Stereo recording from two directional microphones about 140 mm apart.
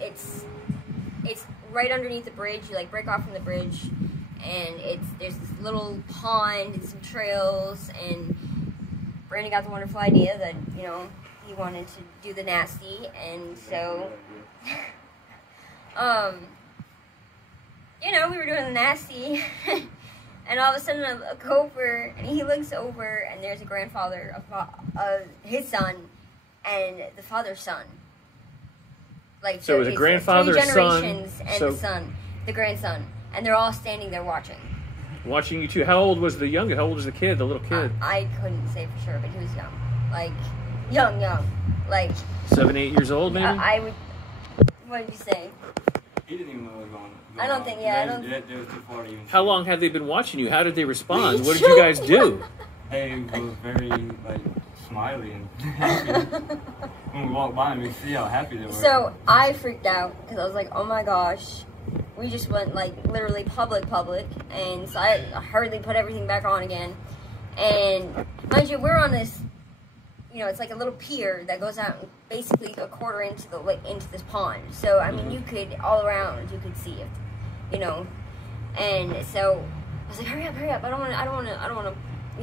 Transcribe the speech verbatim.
it's it's right underneath the bridge. You like break off from the bridge, and it's there's this little pond and some trails. And Brandon got the wonderful idea that, you know, he wanted to do the nasty, and so um you know, we were doing the nasty. And all of a sudden, I look over, and he looks over, and there's a grandfather of uh, his son, and the father's son. Like, so it was a grandfather, three generations, son, and so the son, the grandson, and they're all standing there watching. Watching you too. How old was the youngest? How old was the kid? The little kid? Uh, I couldn't say for sure, but he was young, like young, young, like seven, eight years old, maybe. Uh, I would. What did you say? He didn't even know what was going on. I don't think, yeah, I don't think. They was too far to even How long had they been watching you? How did they respond? What did you guys do? They were very, like, smiley and happy. When we walked by them, we see how happy they were. So, I freaked out, because I was like, oh my gosh. We just went, like, literally public, public. And so I hurriedly put everything back on again. And, mind you, we're on this, you know, it's like a little pier that goes out basically a quarter into the into this pond. So I mean, you could all around you could see it, you know. And so I was like, hurry up, hurry up! I don't want to, I don't want to, I don't want to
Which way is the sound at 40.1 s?
30° left (ahead or behind).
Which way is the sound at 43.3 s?
10° left (ahead or behind).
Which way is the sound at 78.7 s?
35° left (ahead or behind).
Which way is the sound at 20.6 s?
25° left (ahead or behind).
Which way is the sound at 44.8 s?
20° left (ahead or behind).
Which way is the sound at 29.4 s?
25° left (ahead or behind).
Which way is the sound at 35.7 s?
25° left (ahead or behind).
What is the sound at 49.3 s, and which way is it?
Speech, 30° left (ahead or behind).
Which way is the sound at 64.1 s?
35° left (ahead or behind).